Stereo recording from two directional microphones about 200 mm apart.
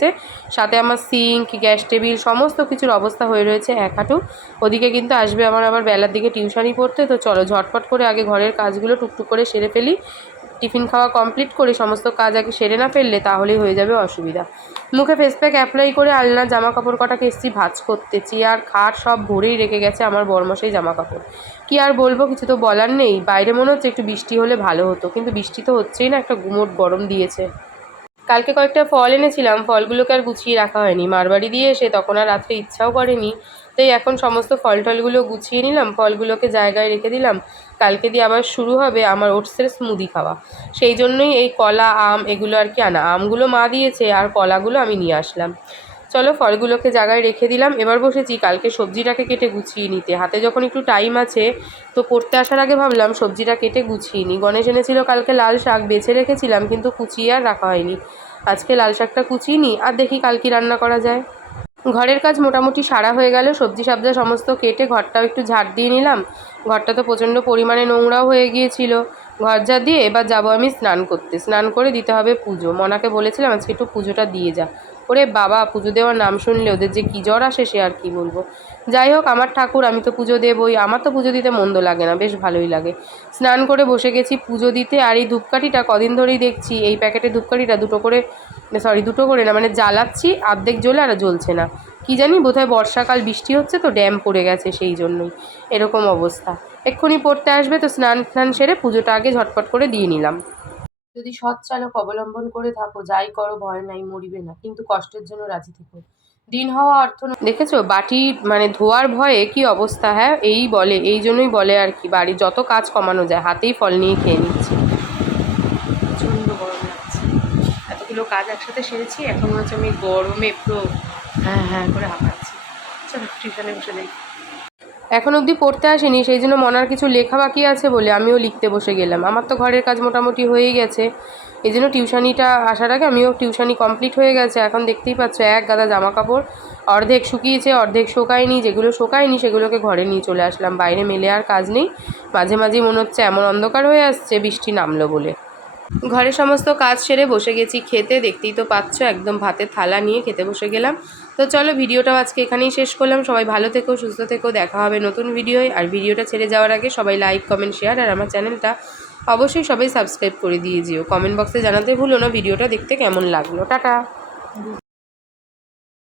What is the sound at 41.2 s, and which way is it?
Speech, 10° right (ahead or behind).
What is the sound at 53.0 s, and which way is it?
Speech, 15° right (ahead or behind).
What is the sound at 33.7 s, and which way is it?
A woman's voice, 5° right (ahead or behind).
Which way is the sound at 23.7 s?
15° right (ahead or behind).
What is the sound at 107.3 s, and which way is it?
A woman's voice, 20° right (ahead or behind).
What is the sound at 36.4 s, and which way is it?
Speech, 10° right (ahead or behind).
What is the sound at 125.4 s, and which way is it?
A woman's voice, 20° right (ahead or behind).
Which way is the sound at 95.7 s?
15° right (ahead or behind).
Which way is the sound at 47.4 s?
15° right (ahead or behind).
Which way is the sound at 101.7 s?
15° left (ahead or behind).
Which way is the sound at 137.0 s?
20° right (ahead or behind).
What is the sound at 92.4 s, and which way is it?
Speech, 15° right (ahead or behind).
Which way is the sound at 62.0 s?
20° right (ahead or behind).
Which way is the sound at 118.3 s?
5° left (ahead or behind).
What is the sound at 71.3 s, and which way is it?
Speech, 20° right (ahead or behind).